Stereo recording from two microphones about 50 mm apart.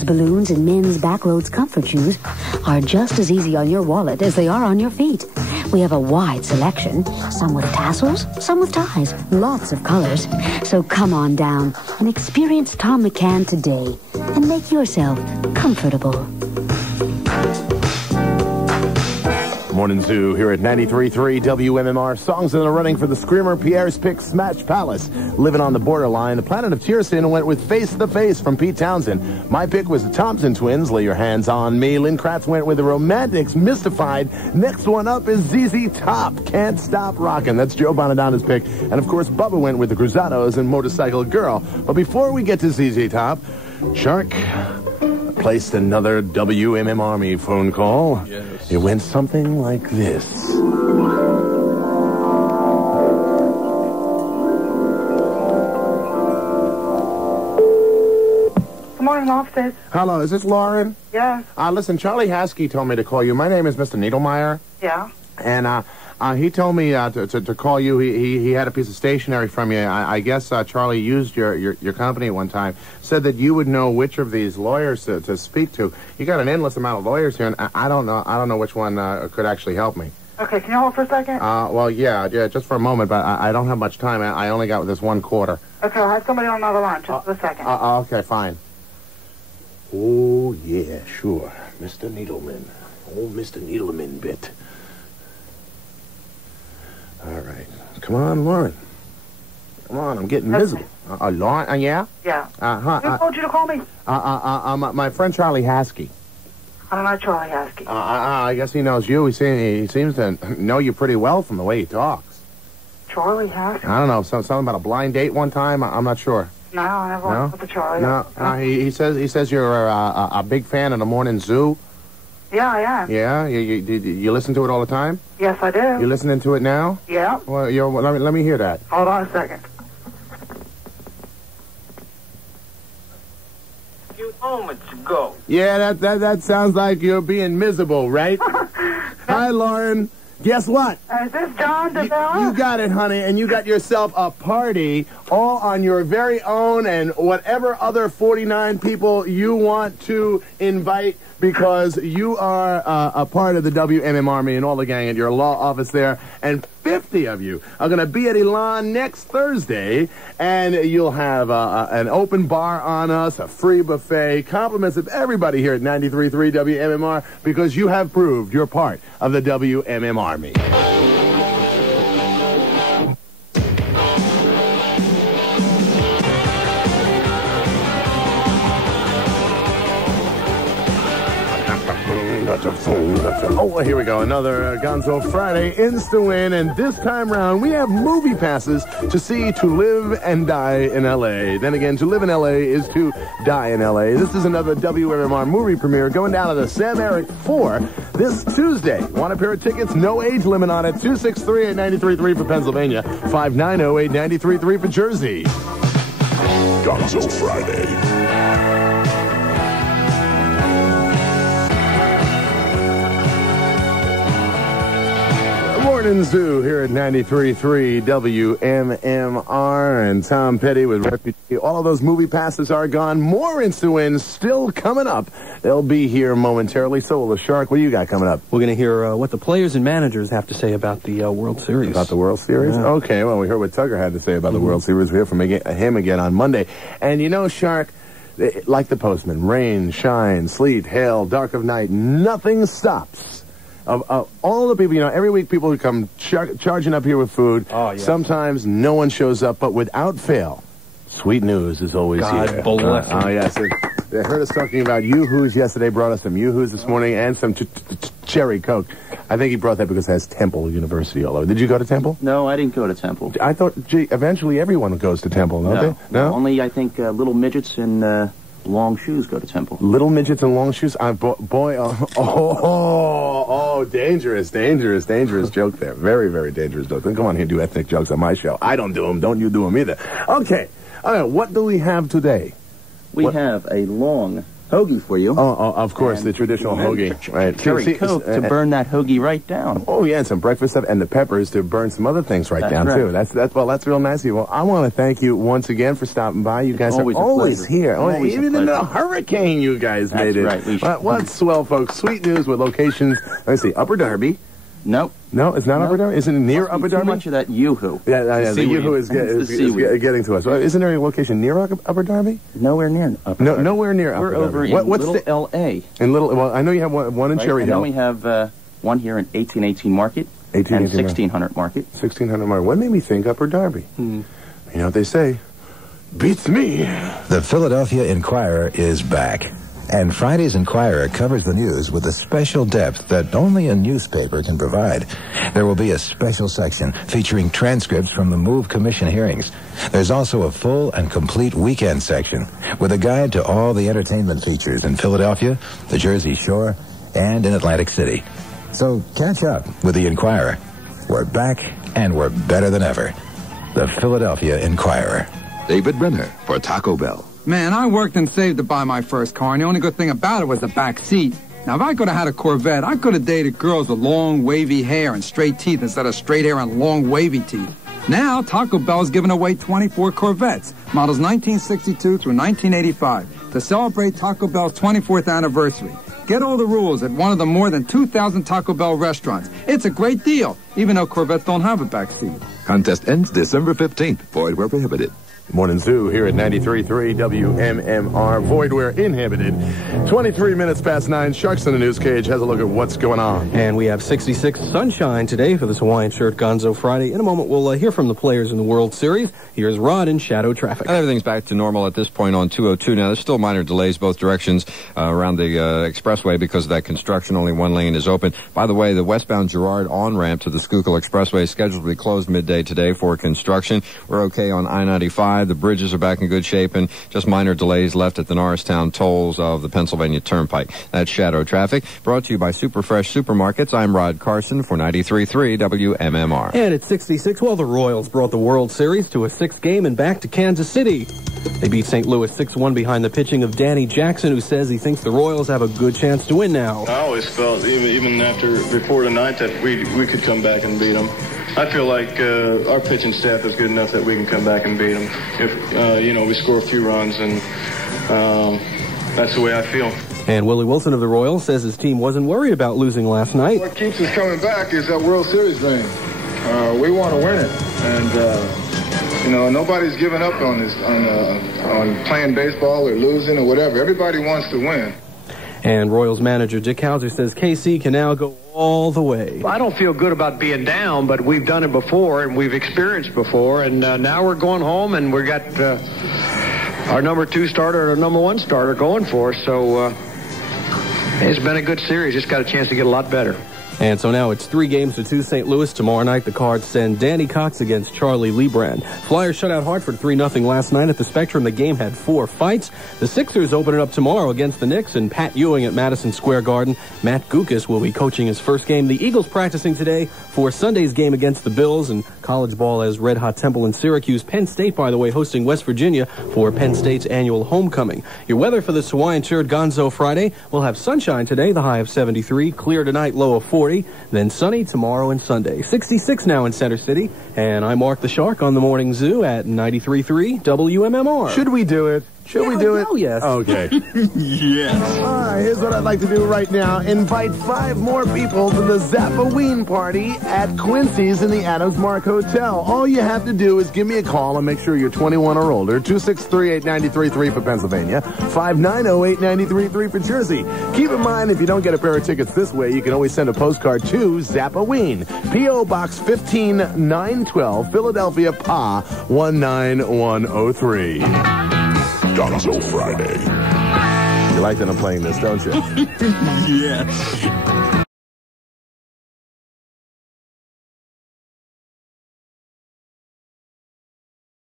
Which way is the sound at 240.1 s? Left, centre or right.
Left.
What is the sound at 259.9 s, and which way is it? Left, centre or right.
Wail, left.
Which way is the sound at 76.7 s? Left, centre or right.
Right.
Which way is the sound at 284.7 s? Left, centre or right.
Left.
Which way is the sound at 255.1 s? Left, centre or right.
Left.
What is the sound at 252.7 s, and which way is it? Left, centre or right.
Speech, left.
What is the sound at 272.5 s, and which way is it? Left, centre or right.
Wail, left.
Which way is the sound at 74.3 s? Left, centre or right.
Right.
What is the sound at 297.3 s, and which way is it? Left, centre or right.
Speech, left.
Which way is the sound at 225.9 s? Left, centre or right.
Centre.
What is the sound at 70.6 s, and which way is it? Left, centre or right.
Speech, centre.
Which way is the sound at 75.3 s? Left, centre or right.
Left.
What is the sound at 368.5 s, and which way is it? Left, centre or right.
Speech, left.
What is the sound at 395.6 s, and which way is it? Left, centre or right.
Speech, left.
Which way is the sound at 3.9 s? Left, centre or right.
Right.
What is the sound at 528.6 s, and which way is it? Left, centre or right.
Music, left.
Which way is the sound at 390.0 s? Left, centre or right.
Left.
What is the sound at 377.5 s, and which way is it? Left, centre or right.
Speech, left.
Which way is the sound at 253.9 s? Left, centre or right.
Right.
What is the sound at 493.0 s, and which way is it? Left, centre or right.
Speech, centre.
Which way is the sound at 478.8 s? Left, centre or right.
Left.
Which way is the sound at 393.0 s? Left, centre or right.
Centre.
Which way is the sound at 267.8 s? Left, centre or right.
Left.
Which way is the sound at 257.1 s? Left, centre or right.
Left.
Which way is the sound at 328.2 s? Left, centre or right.
Right.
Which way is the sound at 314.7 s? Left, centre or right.
Centre.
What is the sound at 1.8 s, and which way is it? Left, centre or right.
Speech, right.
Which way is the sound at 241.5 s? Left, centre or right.
Right.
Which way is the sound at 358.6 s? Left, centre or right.
Centre.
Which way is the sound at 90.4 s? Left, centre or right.
Left.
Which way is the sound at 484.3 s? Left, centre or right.
Centre.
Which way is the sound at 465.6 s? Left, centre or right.
Left.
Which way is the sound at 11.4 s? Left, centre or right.
Right.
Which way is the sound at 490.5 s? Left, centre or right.
Left.